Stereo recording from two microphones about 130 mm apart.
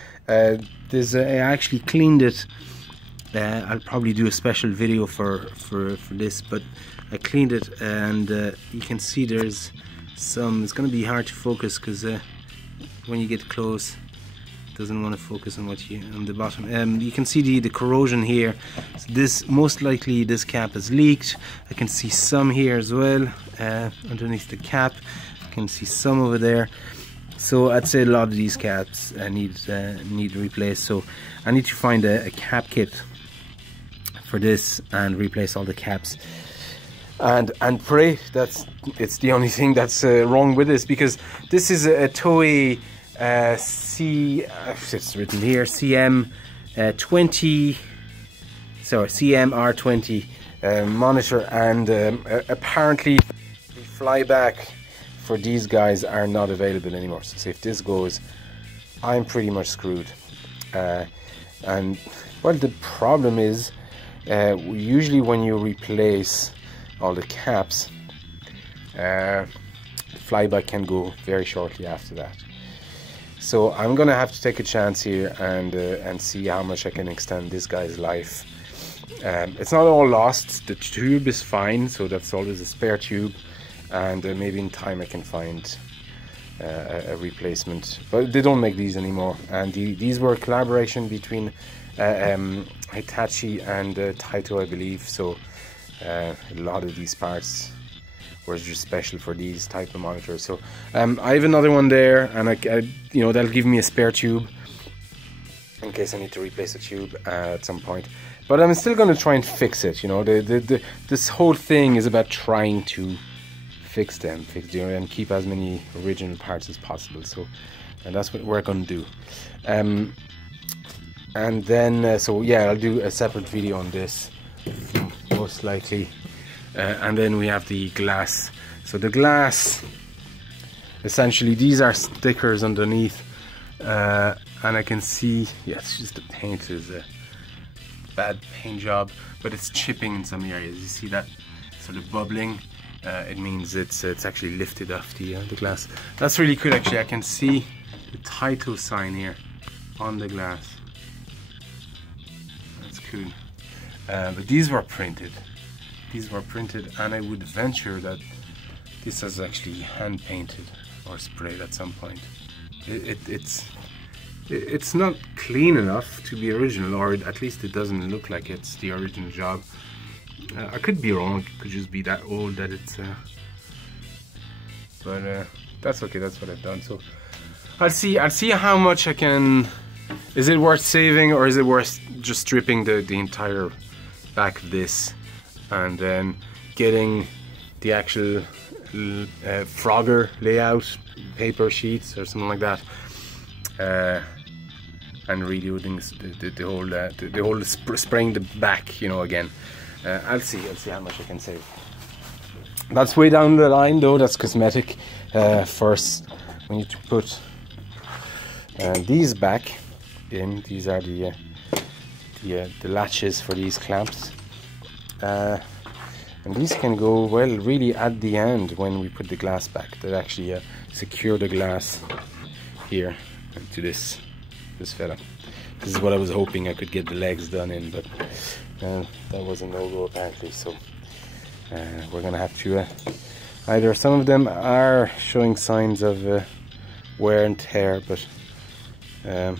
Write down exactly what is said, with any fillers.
Uh, there's a, I actually cleaned it. Uh, I'll probably do a special video for, for, for this, but I cleaned it, and uh, you can see there's some, it's going to be hard to focus because uh, when you get close it doesn't want to focus on what you on the bottom. Um, you can see the, the corrosion here. So this, most likely this cap has leaked. I can see some here as well uh, underneath the cap. I can see some over there. So I'd say a lot of these caps uh, need uh, need replaced. So I need to find a, a cap kit for this and replace all the caps, and and pray that's it's the only thing that's uh, wrong with this, because this is a, a Toei uh, C uh, it's written here C M uh, twenty sorry C M R twenty uh, monitor, and um, uh, apparently the flyback for these guys are not available anymore. So if this goes, I'm pretty much screwed. Uh, and well, the problem is, uh, usually when you replace all the caps, uh, the flyback can go very shortly after that. So I'm gonna have to take a chance here and uh, and see how much I can extend this guy's life. Um, it's not all lost. The tube is fine, so that's always a spare tube, and uh, maybe in time I can find uh, a, a replacement. But they don't make these anymore, and the, these were a collaboration between uh, um, Hitachi and uh, Taito, I believe. So uh, a lot of these parts were just special for these type of monitors. So um, I have another one there, and I, I, you know, that'll give me a spare tube in case I need to replace a tube uh, at some point. But I'm still going to try and fix it. You know, the, the, the, this whole thing is about trying to fix them, fix you know, and keep as many original parts as possible. So, and that's what we're going to do. Um, and then, uh, so yeah, I'll do a separate video on this, most likely. Uh, and then we have the glass. So the glass, essentially, these are stickers underneath, uh, and I can see, yeah, it's just the paint is a bad paint job, but it's chipping in some areas. You see that sort of bubbling? Uh, it means it's it's actually lifted off the uh, the glass. That's really cool, actually. I can see the Taito sign here on the glass. That's cool. Uh, but these were printed. These were printed, and I would venture that this is actually hand painted or sprayed at some point. It, it, it's it, it's not clean enough to be original, or at least it doesn't look like it's the original job. Uh, I could be wrong. It could just be that old that it's. Uh, but uh, that's okay. That's what I've done. So I'll see. I'll see how much I can. Is it worth saving, or is it worth just stripping the the entire back of this, and then getting the actual uh, Frogger layout paper sheets or something like that, uh, and redoing the, the, the whole uh, the, the whole sp spraying the back, you know, again. Uh, I'll see. I'll see how much I can save. That's way down the line, though. That's cosmetic. Uh, first, we need to put uh, these back in. These are the uh, the, uh, the latches for these clamps. Uh, and these can go well really at the end when we put the glass back. That actually uh, secure the glass here to this this fella. This is what I was hoping I could get the legs done in, but uh, that was a no-go apparently. So uh, we're gonna have to uh, either some of them are showing signs of uh, wear and tear, but um,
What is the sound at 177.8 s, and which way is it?
Speech, 20° right (ahead or behind).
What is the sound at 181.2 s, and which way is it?
Speech, 15° left (ahead or behind).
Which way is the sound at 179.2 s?
40° left (ahead or behind).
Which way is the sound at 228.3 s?
10° left (ahead or behind).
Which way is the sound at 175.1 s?
20° right (ahead or behind).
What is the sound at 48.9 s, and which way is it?
Speech, 10° right (ahead or behind).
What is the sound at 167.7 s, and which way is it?
Speech, centre (ahead or behind).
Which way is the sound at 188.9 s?
15° right (ahead or behind).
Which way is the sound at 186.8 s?
25° right (ahead or behind).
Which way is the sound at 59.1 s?
20° left (ahead or behind).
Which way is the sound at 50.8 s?
10° left (ahead or behind).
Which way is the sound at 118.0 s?
5° right (ahead or behind).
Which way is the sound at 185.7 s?
15° right (ahead or behind).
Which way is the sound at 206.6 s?
40° left (ahead or behind).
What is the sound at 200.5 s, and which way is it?
Speech, centre (ahead or behind).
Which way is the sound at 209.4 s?
10° left (ahead or behind).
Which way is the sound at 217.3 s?
20° left (ahead or behind).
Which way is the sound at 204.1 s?
35° left (ahead or behind).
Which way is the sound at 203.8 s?
50° left (ahead or behind).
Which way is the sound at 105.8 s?
5° right (ahead or behind).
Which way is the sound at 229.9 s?
35° left (ahead or behind).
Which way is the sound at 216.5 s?
30° left (ahead or behind).